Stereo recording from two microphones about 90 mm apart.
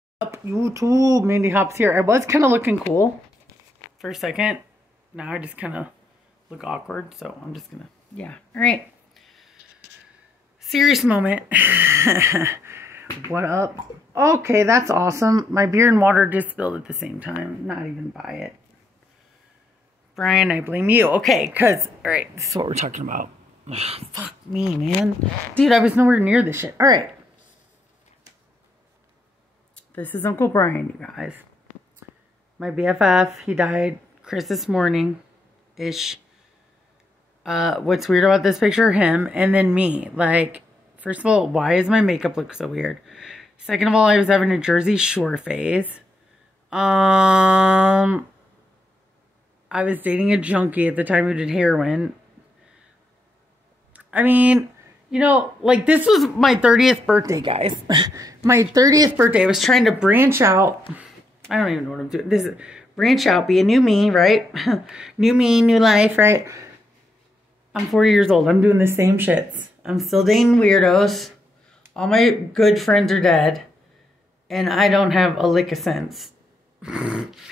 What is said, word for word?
Up YouTube, Mandy Hops here. I was kind of looking cool for a second. Now I just kind of look awkward, so I'm just gonna, yeah. All right. Serious moment. What up? Okay, that's awesome. My beer and water just spilled at the same time. Not even by it. Brian, I blame you. Okay, because, all right, this is what we're talking about. Ugh, fuck me, man. Dude, I was nowhere near this shit. All right. This is Uncle Brian, you guys. My B F F, he died Christmas morning-ish. Uh, what's weird about this picture? Him and then me. Like, first of all, why does my makeup look so weird? Second of all, I was having a Jersey Shore phase. Um, I was dating a junkie at the time who did heroin. I mean, you know, like, this was my thirtieth birthday, guys. My thirtieth birthday. I was trying to branch out. I don't even know what I'm doing. This is branch out, be a new me, right? New me, new life, right? I'm forty years old. I'm doing the same shits. I'm still dating weirdos. All my good friends are dead. And I don't have a lick of sense.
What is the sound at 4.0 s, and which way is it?
Speech, 5° right (ahead or behind).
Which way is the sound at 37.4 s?
5° right (ahead or behind).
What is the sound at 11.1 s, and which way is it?
Speech, 15° right (ahead or behind).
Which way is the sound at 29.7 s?
20° left (ahead or behind).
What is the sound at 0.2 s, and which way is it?
Speech, 30° right (ahead or behind).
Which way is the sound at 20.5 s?
25° right (ahead or behind).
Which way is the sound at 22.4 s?
35° right (ahead or behind).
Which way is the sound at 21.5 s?
30° right (ahead or behind).